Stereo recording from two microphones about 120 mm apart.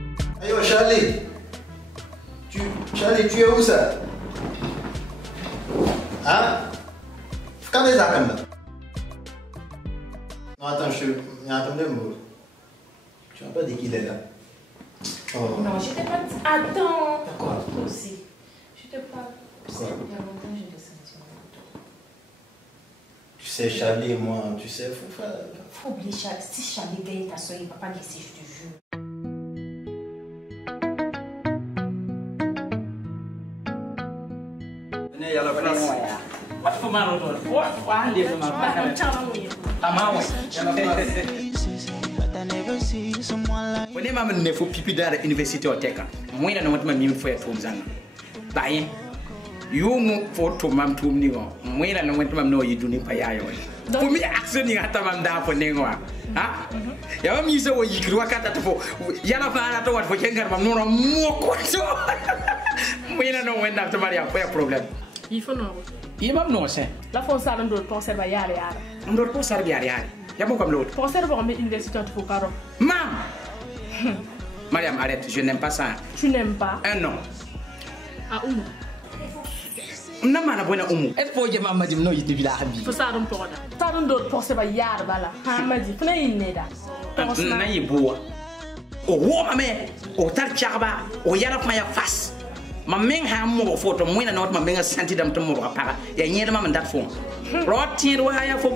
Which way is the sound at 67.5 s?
25° left (ahead or behind).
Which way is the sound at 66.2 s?
40° right (ahead or behind).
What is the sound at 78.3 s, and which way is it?
A man's voice, centre (ahead or behind).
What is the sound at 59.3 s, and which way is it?
A man's voice, centre (ahead or behind).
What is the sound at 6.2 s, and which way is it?
Speech, 5° left (ahead or behind).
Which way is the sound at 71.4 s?
25° left (ahead or behind).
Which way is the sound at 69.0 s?
Centre (ahead or behind).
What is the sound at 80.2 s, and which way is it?
Speech, centre (ahead or behind).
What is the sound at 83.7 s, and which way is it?
Speech, 30° left (ahead or behind).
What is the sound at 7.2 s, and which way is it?
Music, centre (ahead or behind).